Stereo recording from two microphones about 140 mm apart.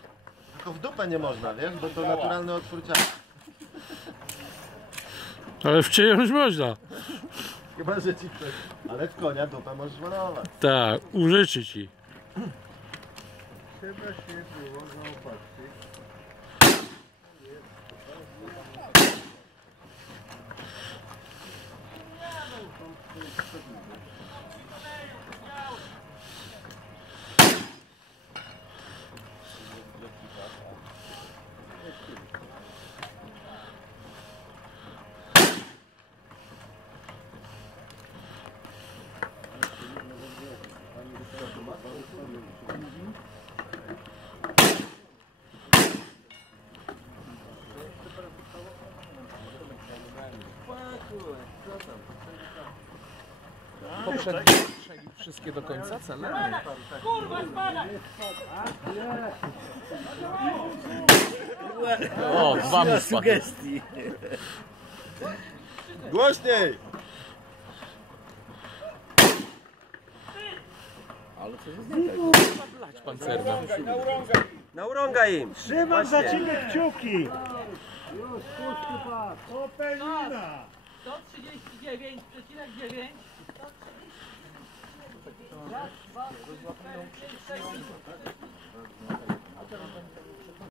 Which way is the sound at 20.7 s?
Centre (ahead or behind).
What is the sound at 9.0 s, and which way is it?
Speech, 30° right (ahead or behind).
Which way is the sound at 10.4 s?
Centre (ahead or behind).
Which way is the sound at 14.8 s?
10° left (ahead or behind).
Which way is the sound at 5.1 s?
Centre (ahead or behind).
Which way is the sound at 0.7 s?
35° right (ahead or behind).